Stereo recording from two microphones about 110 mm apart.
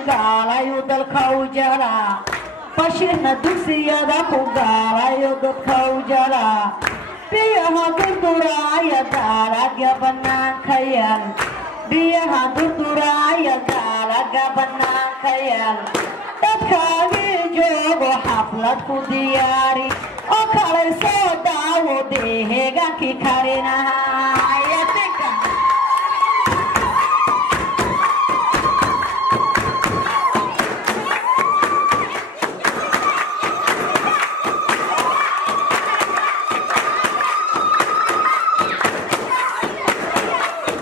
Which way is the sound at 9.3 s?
25° left (ahead or behind).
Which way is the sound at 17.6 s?
25° left (ahead or behind).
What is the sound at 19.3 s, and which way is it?
A man's voice, 25° left (ahead or behind).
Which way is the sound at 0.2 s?
25° left (ahead or behind).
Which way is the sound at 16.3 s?
25° left (ahead or behind).